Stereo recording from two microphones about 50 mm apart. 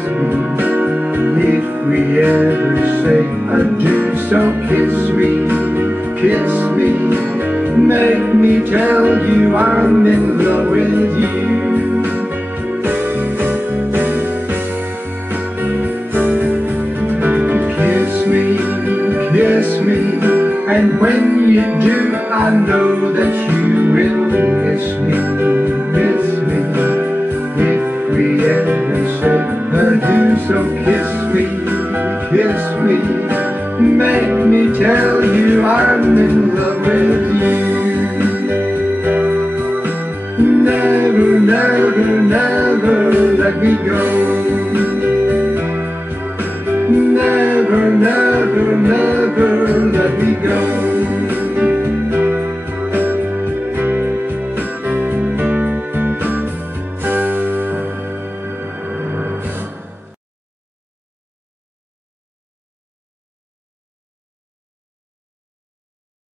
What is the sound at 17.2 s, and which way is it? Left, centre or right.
Music, right.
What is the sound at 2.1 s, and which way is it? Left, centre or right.
Music, right.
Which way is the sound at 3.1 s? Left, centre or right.
Right.